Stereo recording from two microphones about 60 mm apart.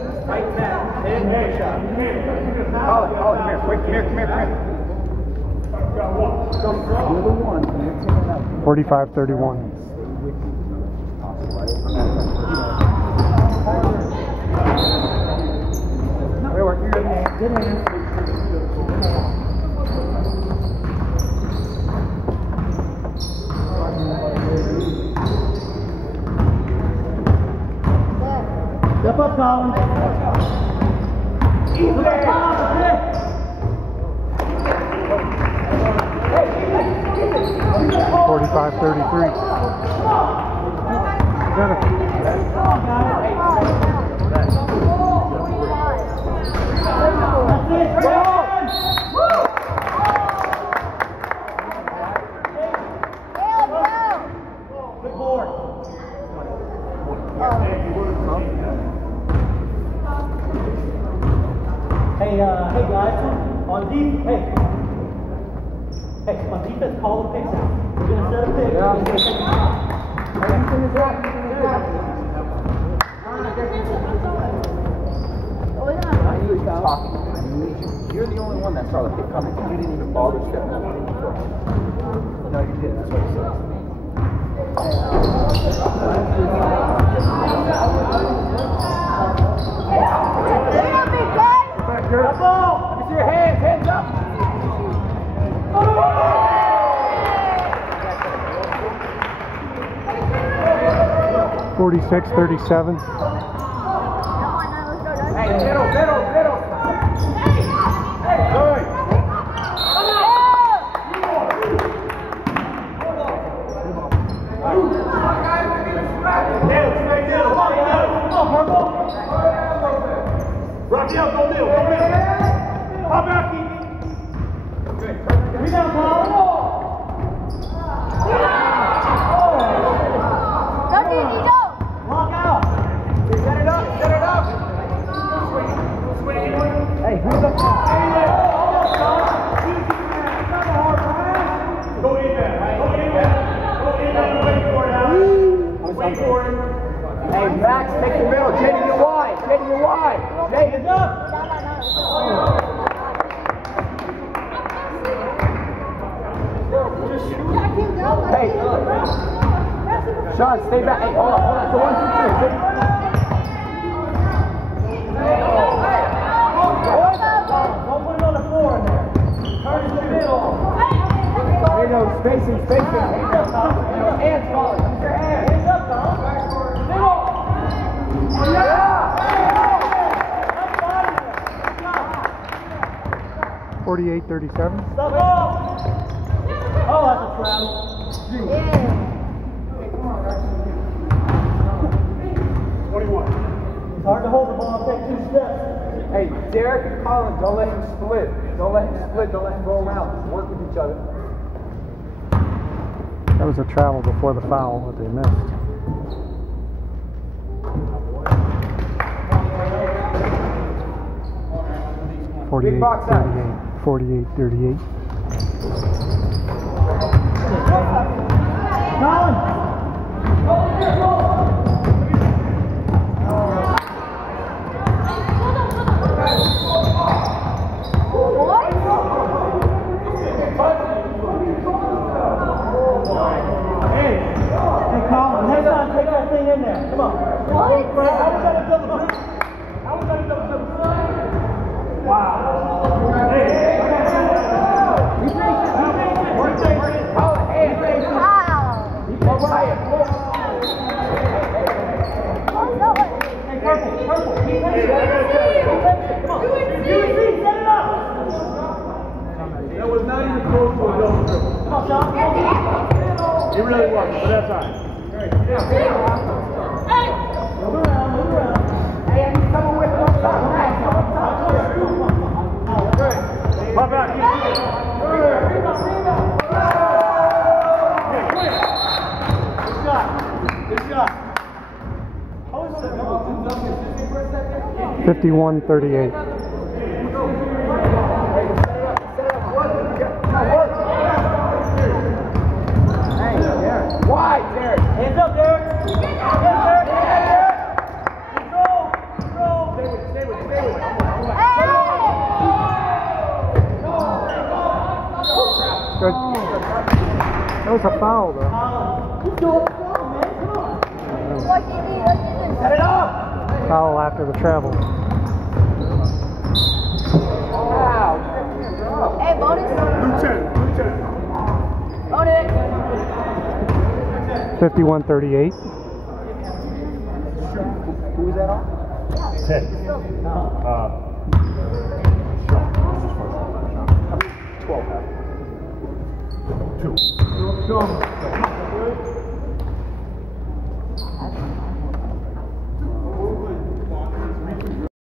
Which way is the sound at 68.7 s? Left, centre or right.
Right.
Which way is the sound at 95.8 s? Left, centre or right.
Right.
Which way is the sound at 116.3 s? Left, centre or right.
Right.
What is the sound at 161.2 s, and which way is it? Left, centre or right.
Chatter, left.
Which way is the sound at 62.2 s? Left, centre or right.
Left.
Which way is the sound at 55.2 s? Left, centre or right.
Left.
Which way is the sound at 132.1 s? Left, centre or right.
Left.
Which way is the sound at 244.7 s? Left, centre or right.
Centre.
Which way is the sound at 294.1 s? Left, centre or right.
Left.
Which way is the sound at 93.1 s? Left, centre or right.
Left.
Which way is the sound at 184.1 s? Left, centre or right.
Left.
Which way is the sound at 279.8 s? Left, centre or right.
Centre.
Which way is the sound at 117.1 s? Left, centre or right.
Right.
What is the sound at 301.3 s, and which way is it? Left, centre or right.
Basketball bounce, right.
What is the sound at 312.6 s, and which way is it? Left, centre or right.
A man's voice, left.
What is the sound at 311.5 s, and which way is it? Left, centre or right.
Basketball bounce, right.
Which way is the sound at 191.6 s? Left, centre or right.
Right.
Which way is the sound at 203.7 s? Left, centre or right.
Centre.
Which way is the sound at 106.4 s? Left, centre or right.
Left.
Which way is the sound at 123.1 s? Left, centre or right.
Right.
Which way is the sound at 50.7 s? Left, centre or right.
Left.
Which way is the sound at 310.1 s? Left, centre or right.
Right.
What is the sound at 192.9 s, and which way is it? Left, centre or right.
Speech, right.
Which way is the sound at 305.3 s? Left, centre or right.
Right.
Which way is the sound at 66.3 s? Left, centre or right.
Centre.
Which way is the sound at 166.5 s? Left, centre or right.
Right.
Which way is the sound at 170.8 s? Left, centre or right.
Centre.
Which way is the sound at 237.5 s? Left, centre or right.
Right.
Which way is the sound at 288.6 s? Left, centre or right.
Left.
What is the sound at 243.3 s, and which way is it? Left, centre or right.
Basketball bounce, right.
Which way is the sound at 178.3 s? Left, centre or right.
Centre.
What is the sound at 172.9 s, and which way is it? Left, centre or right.
Basketball bounce, centre.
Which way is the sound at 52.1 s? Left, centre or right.
Left.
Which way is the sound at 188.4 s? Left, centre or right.
Right.